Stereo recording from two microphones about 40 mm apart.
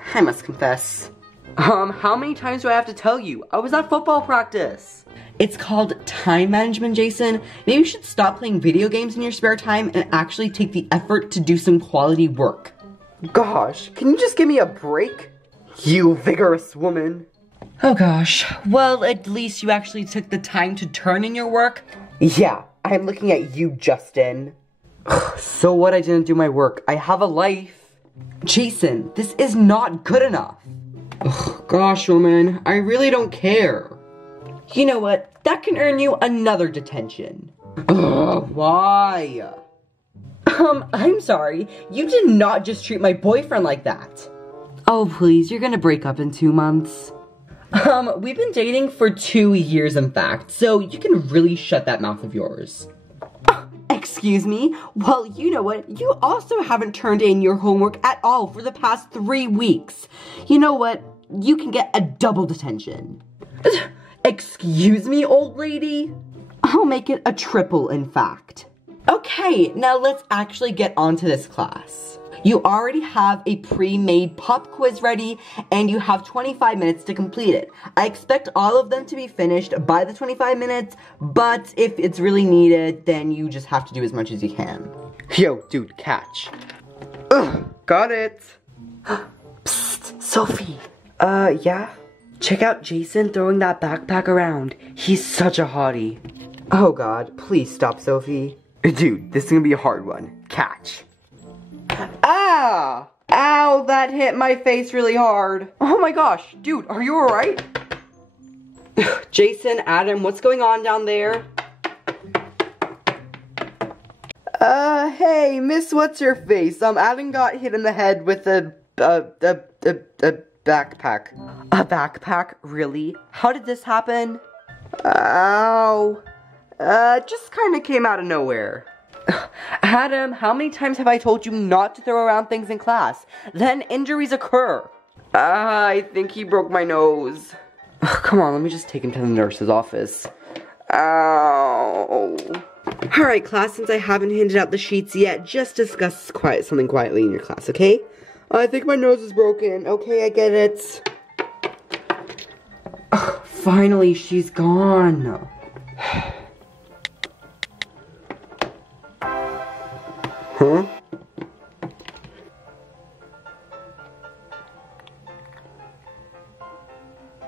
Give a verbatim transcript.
I must confess. Um, how many times do I have to tell you? I was at football practice. It's called time management, Jason. Maybe you should stop playing video games in your spare time and actually take the effort to do some quality work. Gosh, can you just give me a break? You vigorous woman. Oh gosh, well at least you actually took the time to turn in your work. Yeah, I'm looking at you, Justin. So what, I didn't do my work? I have a life. Jason, this is not good enough. Ugh, gosh, woman, I really don't care. You know what? That can earn you another detention. Ugh, why? Um, I'm sorry. You did not just treat my boyfriend like that. Oh, please, you're gonna break up in two months. Um, we've been dating for two years, in fact, so you can really shut that mouth of yours. Uh, excuse me? Well, you know what? You also haven't turned in your homework at all for the past three weeks. You know what? You can get a double detention. Excuse me, old lady? I'll make it a triple, in fact. Okay, now let's actually get on to this class. You already have a pre-made pop quiz ready, and you have twenty-five minutes to complete it. I expect all of them to be finished by the twenty-five minutes, but if it's really needed, then you just have to do as much as you can. Yo, dude, catch. Ugh, got it. Psst, Sophie. Uh, yeah? Check out Jason throwing that backpack around. He's such a hottie. Oh god, please stop, Sophie. Dude, this is gonna be a hard one. Catch. Ah! Ow, that hit my face really hard. Oh my gosh, dude, are you alright? Jason, Adam, what's going on down there? Uh, hey, Miss What's-Your-Face. Um, Adam got hit in the head with a, uh, a, a, a backpack. A backpack? Really? How did this happen? Ow. Uh, just kinda came out of nowhere. Adam, how many times have I told you not to throw around things in class? Then injuries occur. Ah, uh, I think he broke my nose. Come on, let me just take him to the nurse's office. Ow. Alright, class, since I haven't handed out the sheets yet, just discuss quiet something quietly in your class, okay? I think my nose is broken. Okay, I get it. Ugh, finally, she's gone. Huh?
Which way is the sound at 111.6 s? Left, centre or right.
Centre.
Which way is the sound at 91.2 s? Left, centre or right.
Centre.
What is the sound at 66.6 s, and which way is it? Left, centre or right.
Speech, centre.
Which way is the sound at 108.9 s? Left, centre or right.
Left.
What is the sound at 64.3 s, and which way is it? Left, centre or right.
Speech, centre.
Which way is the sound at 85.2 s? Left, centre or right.
Centre.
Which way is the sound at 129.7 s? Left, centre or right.
Right.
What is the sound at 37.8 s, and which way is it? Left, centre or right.
Speech, centre.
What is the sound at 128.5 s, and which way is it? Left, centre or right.
Speech, centre.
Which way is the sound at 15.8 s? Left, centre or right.
Centre.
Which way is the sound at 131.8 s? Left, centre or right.
Centre.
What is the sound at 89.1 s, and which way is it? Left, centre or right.
Gasp, centre.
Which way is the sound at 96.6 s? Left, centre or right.
Right.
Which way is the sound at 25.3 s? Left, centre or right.
Centre.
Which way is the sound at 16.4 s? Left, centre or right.
Right.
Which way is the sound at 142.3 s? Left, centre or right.
Left.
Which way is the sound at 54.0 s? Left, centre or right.
Centre.